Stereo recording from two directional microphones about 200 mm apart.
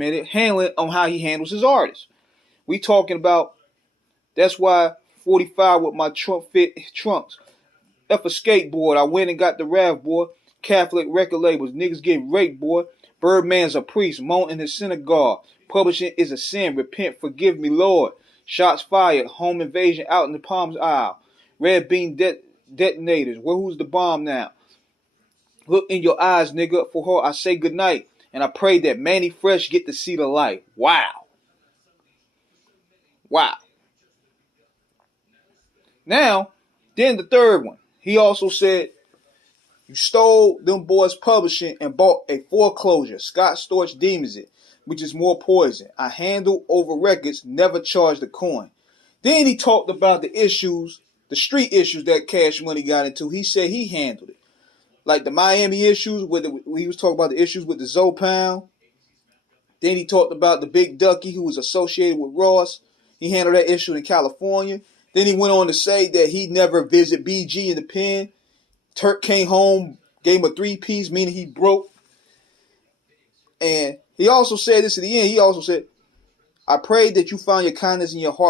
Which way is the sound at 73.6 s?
25° left (ahead or behind).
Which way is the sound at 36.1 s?
Centre (ahead or behind).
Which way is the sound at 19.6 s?
Centre (ahead or behind).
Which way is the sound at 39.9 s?
20° left (ahead or behind).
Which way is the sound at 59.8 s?
25° left (ahead or behind).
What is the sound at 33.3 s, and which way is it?
Speech, centre (ahead or behind).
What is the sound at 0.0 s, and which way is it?
Speech, centre (ahead or behind).